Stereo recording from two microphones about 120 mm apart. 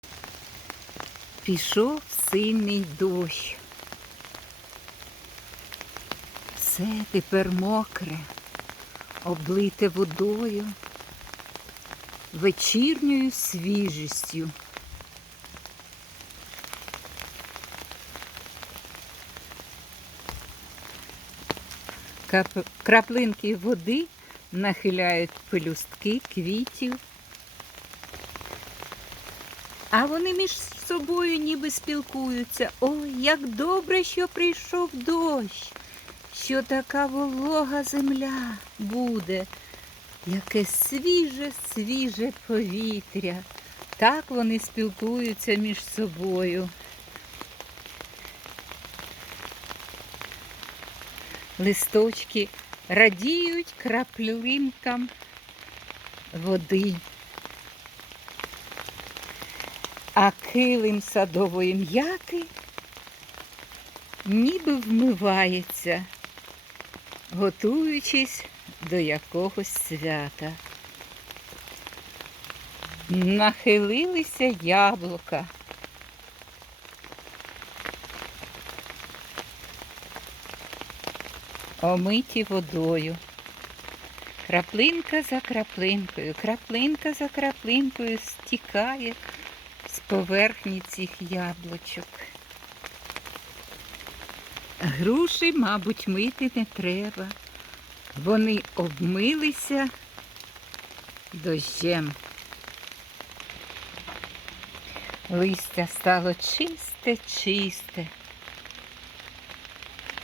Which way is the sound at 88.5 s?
15° left (ahead or behind).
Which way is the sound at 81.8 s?
10° left (ahead or behind).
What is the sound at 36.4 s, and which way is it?
Speech, 15° left (ahead or behind).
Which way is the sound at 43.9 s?
5° left (ahead or behind).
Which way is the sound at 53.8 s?
15° left (ahead or behind).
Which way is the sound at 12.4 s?
20° left (ahead or behind).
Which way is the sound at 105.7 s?
20° left (ahead or behind).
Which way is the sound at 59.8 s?
15° left (ahead or behind).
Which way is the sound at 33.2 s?
15° left (ahead or behind).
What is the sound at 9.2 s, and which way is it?
Speech, 20° left (ahead or behind).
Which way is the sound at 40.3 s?
15° left (ahead or behind).